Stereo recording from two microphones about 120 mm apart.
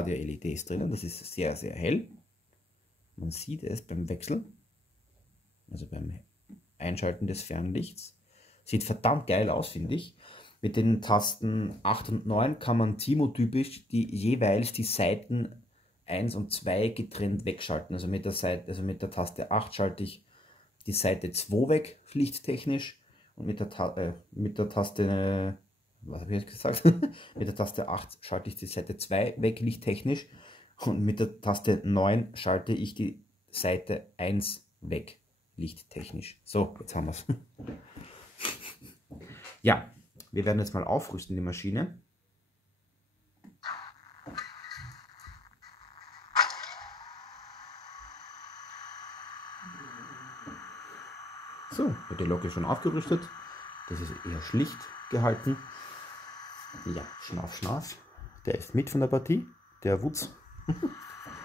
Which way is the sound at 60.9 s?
25° left (ahead or behind).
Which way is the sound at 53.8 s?
25° left (ahead or behind).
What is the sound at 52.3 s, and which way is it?
Speech, 35° left (ahead or behind).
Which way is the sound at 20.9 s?
60° left (ahead or behind).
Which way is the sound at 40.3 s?
30° left (ahead or behind).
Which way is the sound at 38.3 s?
45° left (ahead or behind).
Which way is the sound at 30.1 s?
45° left (ahead or behind).